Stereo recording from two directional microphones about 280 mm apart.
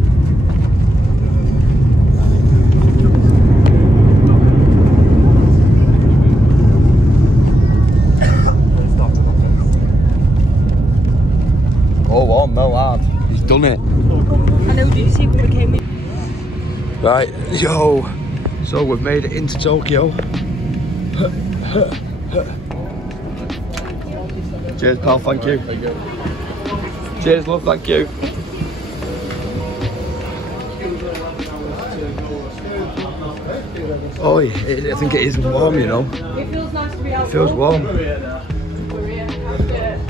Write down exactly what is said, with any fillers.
Oh, Mo hard. He's done it. I know, did you see when we came in? Right, yo. So we've made it into Tokyo. Cheers, pal, thank you. Thank you. Cheers, love, thank you. Oh, I think it is warm, you know. It feels nice to be out. It feels warm.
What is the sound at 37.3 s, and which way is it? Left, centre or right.
A man's voice, centre.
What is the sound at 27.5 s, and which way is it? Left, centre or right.
Speech, centre.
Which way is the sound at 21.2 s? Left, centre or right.
Left.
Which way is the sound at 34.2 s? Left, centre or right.
Centre.